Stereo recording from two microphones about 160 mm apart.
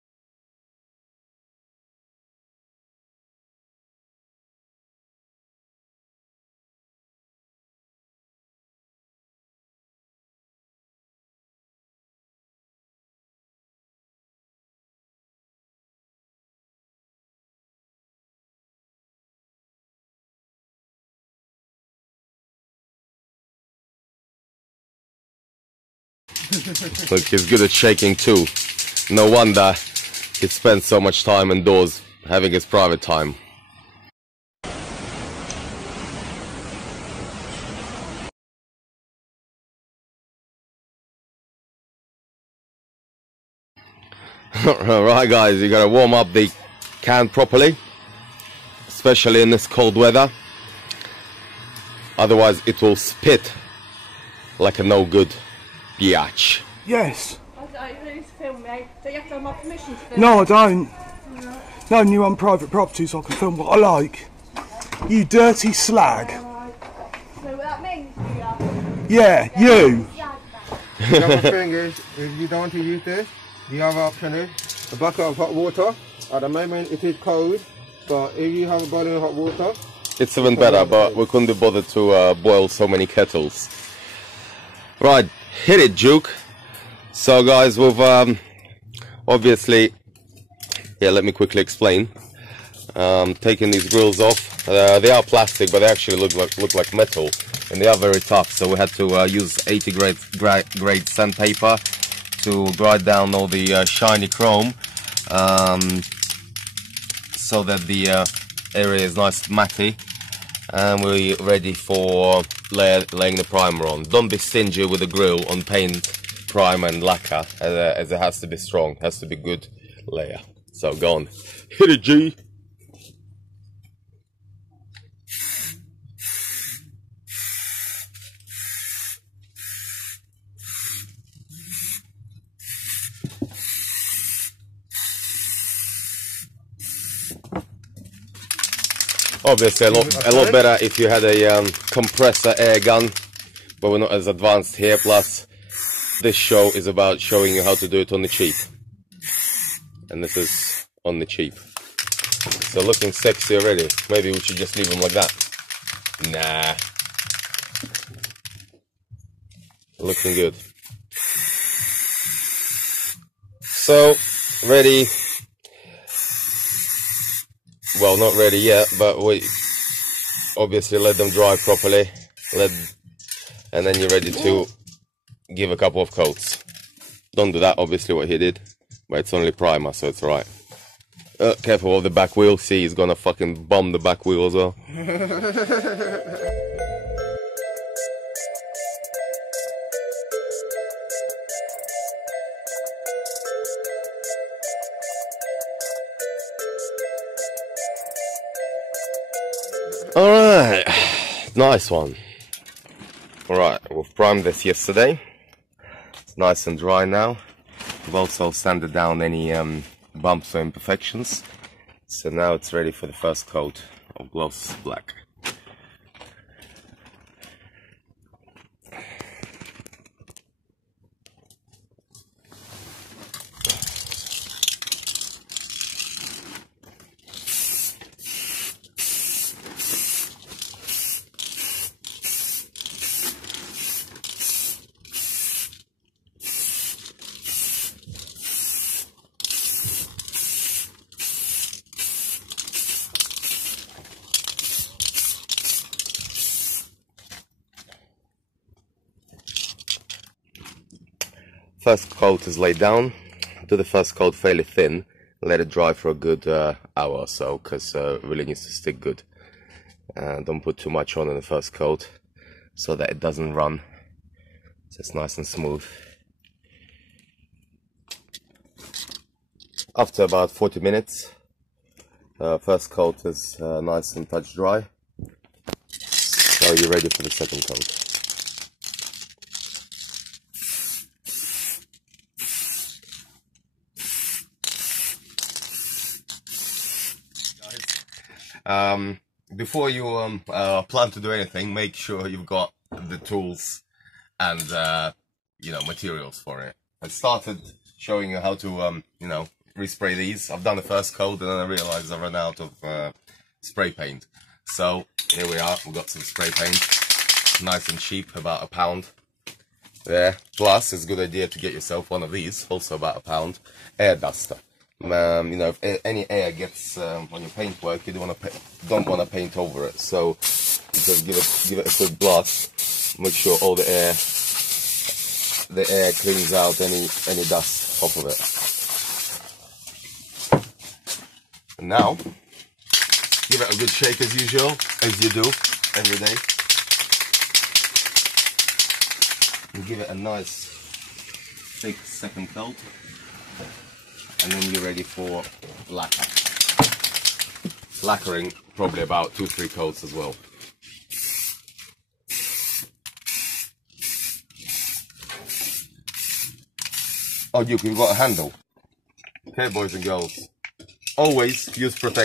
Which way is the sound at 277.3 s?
30° right (ahead or behind).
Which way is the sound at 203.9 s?
10° right (ahead or behind).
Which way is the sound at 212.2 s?
15° right (ahead or behind).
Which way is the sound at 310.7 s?
15° left (ahead or behind).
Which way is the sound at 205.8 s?
10° right (ahead or behind).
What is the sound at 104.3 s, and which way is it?
Speech, 20° right (ahead or behind).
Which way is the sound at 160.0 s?
10° right (ahead or behind).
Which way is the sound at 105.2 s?
5° right (ahead or behind).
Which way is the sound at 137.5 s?
Centre (ahead or behind).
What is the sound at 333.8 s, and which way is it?
Speech, 10° left (ahead or behind).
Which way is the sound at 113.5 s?
10° right (ahead or behind).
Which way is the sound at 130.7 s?
10° left (ahead or behind).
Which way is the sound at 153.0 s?
15° right (ahead or behind).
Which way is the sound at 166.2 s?
20° left (ahead or behind).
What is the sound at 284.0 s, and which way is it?
Spray, centre (ahead or behind).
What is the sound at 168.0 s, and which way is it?
Speech, 20° right (ahead or behind).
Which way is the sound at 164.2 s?
10° left (ahead or behind).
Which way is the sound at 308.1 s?
10° right (ahead or behind).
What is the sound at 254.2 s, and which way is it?
Speech, 5° right (ahead or behind).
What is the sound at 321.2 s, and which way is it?
Speech, centre (ahead or behind).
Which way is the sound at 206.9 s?
15° right (ahead or behind).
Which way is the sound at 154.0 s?
10° right (ahead or behind).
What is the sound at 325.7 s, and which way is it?
Sizzle, 25° right (ahead or behind).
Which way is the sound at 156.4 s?
10° right (ahead or behind).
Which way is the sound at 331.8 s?
Centre (ahead or behind).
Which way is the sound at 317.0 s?
5° left (ahead or behind).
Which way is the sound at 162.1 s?
Centre (ahead or behind).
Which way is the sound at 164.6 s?
10° right (ahead or behind).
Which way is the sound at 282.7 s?
25° right (ahead or behind).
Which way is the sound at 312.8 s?
15° left (ahead or behind).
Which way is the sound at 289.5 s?
5° left (ahead or behind).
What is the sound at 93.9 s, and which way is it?
Speech, 10° right (ahead or behind).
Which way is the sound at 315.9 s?
10° left (ahead or behind).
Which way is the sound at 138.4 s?
10° left (ahead or behind).